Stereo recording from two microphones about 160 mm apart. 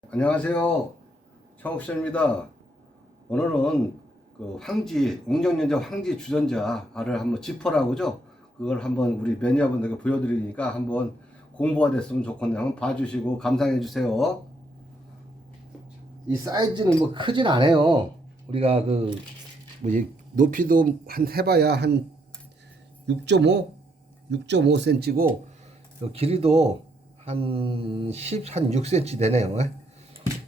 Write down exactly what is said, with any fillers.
안녕하세요, 창옥수입니다. 오늘은 그 황지, 웅정연자 황지 주전자를 한번 지퍼라고죠. 그걸 한번 우리 매니아분들께 보여드리니까 한번 공부가 됐으면 좋겠네요. 한번 봐주시고 감상해 주세요. 이 사이즈는 뭐 크진 않아요. 우리가 그 뭐 높이도 한 해봐야 한 육 점 오, 육 점 오 센티미터고 길이도 한 십, 한 육 센티미터 되네요.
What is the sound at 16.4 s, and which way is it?
Speech, 25° right (ahead or behind).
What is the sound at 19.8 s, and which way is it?
Speech, 55° right (ahead or behind).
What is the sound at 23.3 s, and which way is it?
Speech, 90° right.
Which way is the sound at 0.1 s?
10° left (ahead or behind).